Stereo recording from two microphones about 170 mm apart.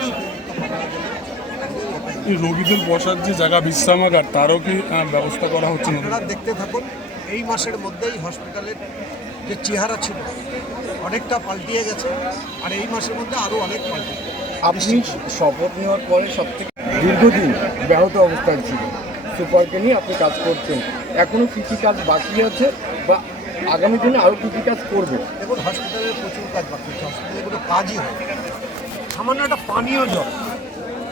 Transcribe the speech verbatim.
রোগীদের বসার যে জায়গা বিশ্রামাগার তারও কি ব্যবস্থা করা হচ্ছে না? আপনারা দেখতে থাকুন, এই মাসের মধ্যেই হসপিটালের যে চেহারা ছিল অনেকটা পাল্টিয়ে গেছে, আর এই মাসের মধ্যে আরও অনেক পাল্টে। আপনি শপথ নেওয়ার পরে সবথেকে দীর্ঘদিন ব্যাহত অবস্থায় ছিল, সুপারকে নিয়ে আপনি কাজ করছেন, এখনও কী কী কাজ বাকি আছে বা আগামী দিনে আরও কী কী কাজ করবে? দেখুন, হসপিটালের প্রচুর কাজ বাকি আছে, হসপিটালে কোনো কাজই হয়। সামান্য একটা পানীয় জল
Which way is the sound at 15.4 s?
50° right (ahead or behind).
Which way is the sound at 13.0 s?
30° left (ahead or behind).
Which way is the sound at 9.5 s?
30° left (ahead or behind).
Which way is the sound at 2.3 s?
40° left (ahead or behind).